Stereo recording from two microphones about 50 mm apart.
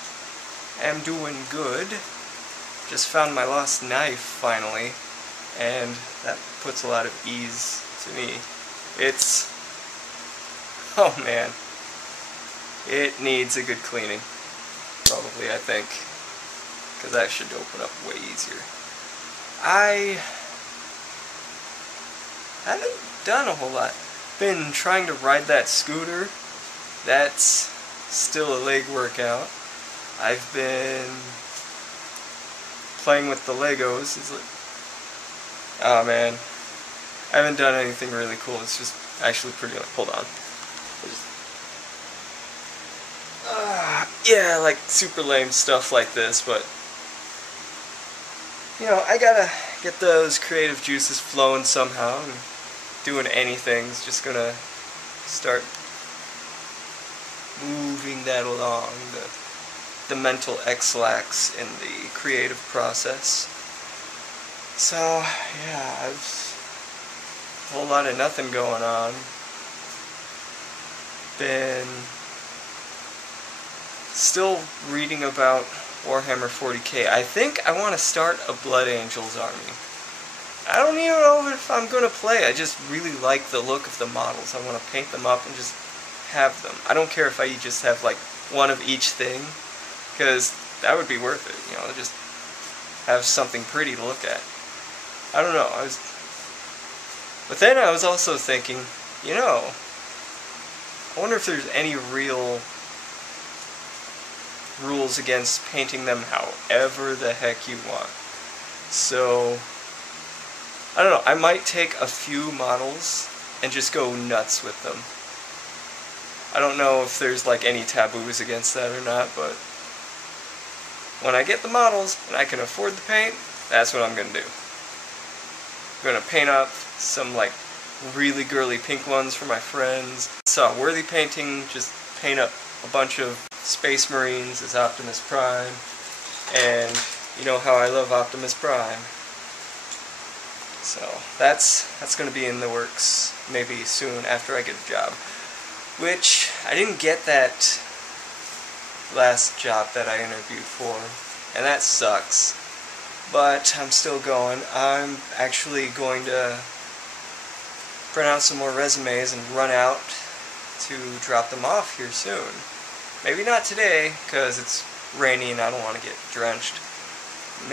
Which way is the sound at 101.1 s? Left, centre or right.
Centre.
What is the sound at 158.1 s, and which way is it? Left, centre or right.
Speech, centre.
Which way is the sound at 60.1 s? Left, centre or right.
Centre.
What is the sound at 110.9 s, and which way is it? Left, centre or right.
Speech, centre.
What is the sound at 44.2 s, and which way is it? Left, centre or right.
Speech, centre.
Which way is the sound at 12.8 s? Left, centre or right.
Centre.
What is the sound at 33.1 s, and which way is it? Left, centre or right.
Speech, centre.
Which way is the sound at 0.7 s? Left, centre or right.
Centre.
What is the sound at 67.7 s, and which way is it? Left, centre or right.
Speech, centre.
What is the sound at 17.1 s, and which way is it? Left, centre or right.
Speech, centre.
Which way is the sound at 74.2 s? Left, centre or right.
Centre.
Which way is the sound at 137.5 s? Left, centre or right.
Centre.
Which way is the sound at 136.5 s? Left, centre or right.
Right.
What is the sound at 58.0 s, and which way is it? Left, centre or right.
Speech, centre.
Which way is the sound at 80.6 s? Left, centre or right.
Centre.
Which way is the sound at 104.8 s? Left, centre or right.
Centre.